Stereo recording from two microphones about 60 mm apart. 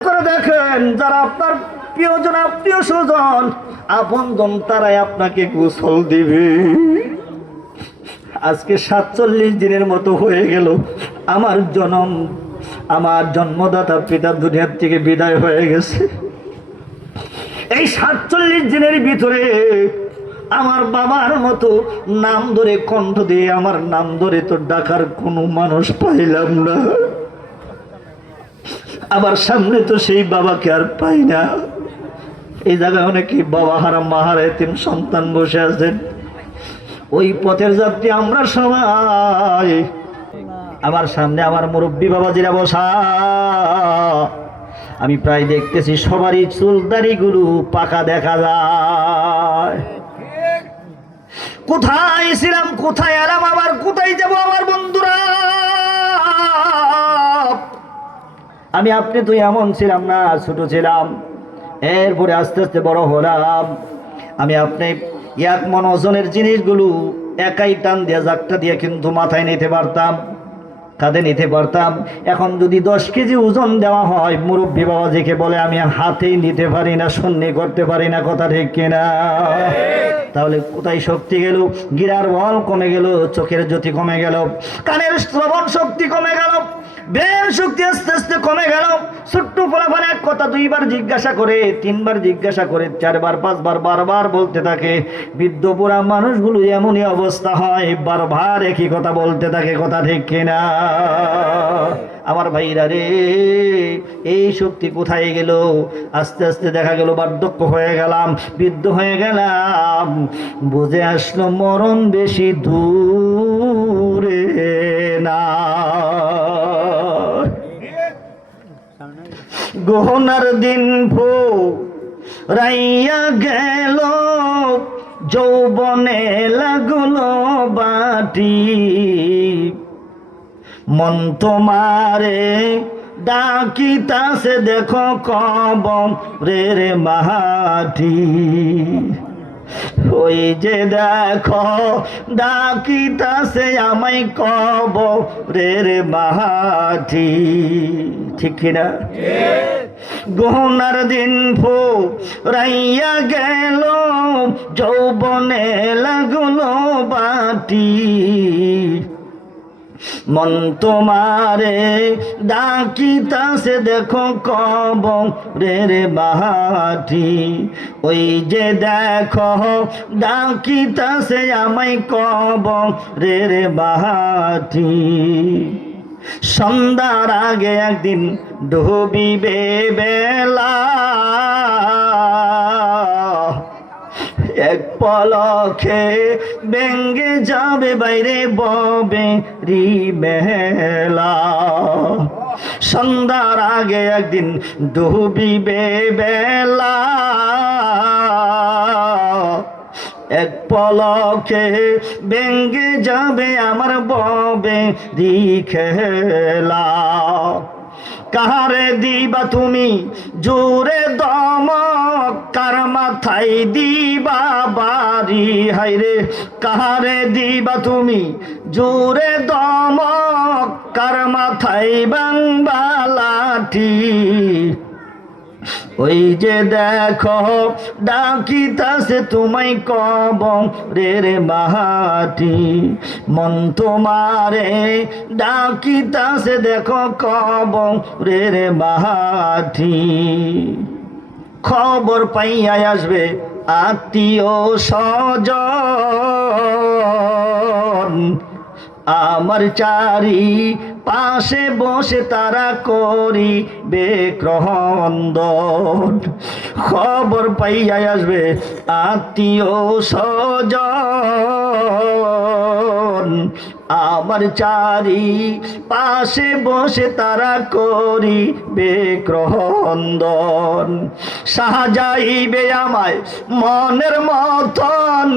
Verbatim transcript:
করে দেখেন যারা আপনার প্রিয়জন আত্মীয় স্বজন আপনজন তারাই আপনাকে গোসল দিবে। আজকে সাতচল্লিশ দিনের মতো হয়ে গেল আমার জন্ম আমার জন্মদাতা পিতা দুনিয়ার থেকে বিদায় হয়ে গেছে। এই সাতচল্লিশ দিনের ভিতরে আমার বাবার মতো নাম ধরে কণ্ঠ দিয়ে আমার নাম ধরে তো ডাকার কোনো মানুষ পাইলাম না। আবার সামনে তো সেই বাবাকে আর পাই না। এই জায়গায় অনেকে বাবা হারা মা হারা এতিম সন্তান বসে আছেন। ওই পথের যাত্রী আমরা সবাই। আমার সামনে আমার মুরব্বী বাবাজিরা বসা, আমি প্রায় দেখতেছি সবারই চুলদারিগুলো পাকা দেখা যায়। কোথায় ছিলাম, কোথায় এলাম, আবার কোথায় যাব আমার বন্ধুরা? আমি আপনি তো এমন ছিলাম না, ছোট ছিলাম, এরপরে আস্তে আস্তে বড় হলাম। আমি আপনি এক মন ওজনের জিনিসগুলো একাই টান দিয়ে জাকটা দিয়ে কিন্তু মাথায় নিতে পারতাম, কাঁধে নিতে পারতাম। এখন যদি দশ কেজি ওজন দেওয়া হয়, মুরব্বী বাবাজিকে বলে আমি হাতেই নিতে পারি না, শূন্য করতে পারি না, কথা ঠিক কিনা? তাহলে কোথায় শক্তি গেল? গিরার বল কমে গেল, চোখের জ্যোতি কমে গেল, কানের শ্রবণ শক্তি কমে গেল, ব্রেন শক্তি আস্তে আস্তে কমে গেল। ছোট্ট ফলাফল এক কথা দুইবার জিজ্ঞাসা করে, তিনবার জিজ্ঞাসা করে, চারবার পাঁচবার বারবার বলতে থাকে। বৃদ্ধ বুড়া মানুষগুলো এমনই অবস্থা হয়, বারবার একই কথা বলতে থাকে, কথা ঠিক কিনা? আমার ভাইরা রে, এই শক্তি কোথায় গেল? আস্তে আস্তে দেখা গেল বার্ধক্য হয়ে গেলাম, বৃদ্ধ হয়ে গেলাম, বুঝে আসলো মরণ বেশি দূরে না। গহনার দিন ভোরাইয়া গেল, যৌবনে লাগলো বাটি, মন তোমারে ডাকিতাছে দেখো কবরের মাটি। ওই যে দেখো ডাকিতাছে আমায় কবরের মাটি, ঠিক কিনা? গহনার দিন ফুরাইয়া গেল, যৌবনে লাগলো বাটি, মন তোমারে ডাকিতাছে দেখো কবরের মাটি। ওই যে দেখো ডাকিতাছে আমায় কবরের মাটি। সন্ধ্যার আগে একদিন ডুবিবে বেলা, এক পলকে ভেঙ্গে যাবে বাইরে ববে রি মেলা। সন্ধ্যার আগে একদিন ডুবিবে বেলা, এক পলকে ভেঙ্গে যাবে আমার ববে রি খেলা। কাহারে দিবা তুমি জোরে দমক, কার মাথায় দিবা বাড়ি? হাইরে কাহারে দিবা তুমি জোরে দমক, কার মাথায় বাংবা লাঠি? ওই যে দেখো ডাকিতাছে তোমায় কবরের মাটি, মন তোমারে ডাকিতাছে দেখো কবরের মাটি। খবর পাইয়া আসবে আত্মীয় স্বজন, আমার চারি পাশে বসে তারা করিবে ক্রন্দন। খবর পাইয়া আসবে আত্মীয় স্বজন, আমার চারি পাশে বসে তারা করিবে ক্রন্দন। সাজাইবে আমায় মনের মতন,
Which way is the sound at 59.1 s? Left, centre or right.
Left.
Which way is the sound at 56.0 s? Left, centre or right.
Left.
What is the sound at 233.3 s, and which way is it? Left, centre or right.
Music, left.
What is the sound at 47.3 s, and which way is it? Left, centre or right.
A man's voice, left.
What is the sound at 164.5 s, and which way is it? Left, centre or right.
Music, left.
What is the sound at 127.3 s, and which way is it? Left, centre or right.
Music, left.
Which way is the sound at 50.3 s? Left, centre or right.
Left.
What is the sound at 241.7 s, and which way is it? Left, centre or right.
Music, left.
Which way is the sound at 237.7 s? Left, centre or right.
Left.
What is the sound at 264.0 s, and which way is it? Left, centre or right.
A man's voice, left.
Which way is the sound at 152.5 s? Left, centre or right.
Left.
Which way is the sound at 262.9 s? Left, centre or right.
Left.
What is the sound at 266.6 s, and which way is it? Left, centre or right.
Music, left.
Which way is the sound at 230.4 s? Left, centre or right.
Left.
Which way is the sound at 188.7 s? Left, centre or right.
Left.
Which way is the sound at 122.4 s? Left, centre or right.
Left.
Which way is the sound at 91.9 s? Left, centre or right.
Left.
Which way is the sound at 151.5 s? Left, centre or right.
Left.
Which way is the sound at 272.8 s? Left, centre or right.
Left.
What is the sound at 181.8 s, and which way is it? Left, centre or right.
Music, left.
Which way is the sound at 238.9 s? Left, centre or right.
Left.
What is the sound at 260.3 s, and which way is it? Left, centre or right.
Music, left.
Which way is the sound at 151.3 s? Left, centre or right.
Centre.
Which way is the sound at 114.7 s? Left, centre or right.
Left.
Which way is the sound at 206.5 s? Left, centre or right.
Left.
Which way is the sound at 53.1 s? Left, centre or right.
Left.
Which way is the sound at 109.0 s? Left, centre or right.
Left.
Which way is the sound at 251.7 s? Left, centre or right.
Left.